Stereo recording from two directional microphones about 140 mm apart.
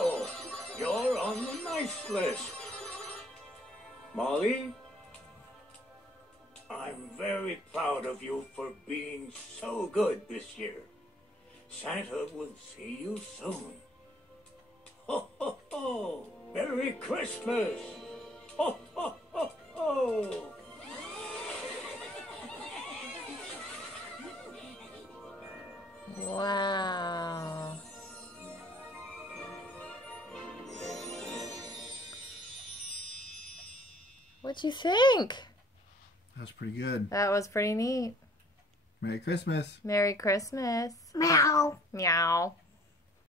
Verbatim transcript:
Oh, you're on the nice list. Molly, I'm very proud of you for being so good this year. Santa will see you soon. Ho, ho, ho! Merry Christmas! Ho, ho, ho, ho! Wow. What'd you think? That was pretty good. That was pretty neat. Merry Christmas. Merry Christmas. Meow. Meow.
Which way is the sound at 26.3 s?
30° left (ahead or behind).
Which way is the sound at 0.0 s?
5° left (ahead or behind).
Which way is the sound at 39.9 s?
25° left (ahead or behind).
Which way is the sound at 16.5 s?
5° left (ahead or behind).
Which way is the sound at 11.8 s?
Centre (ahead or behind).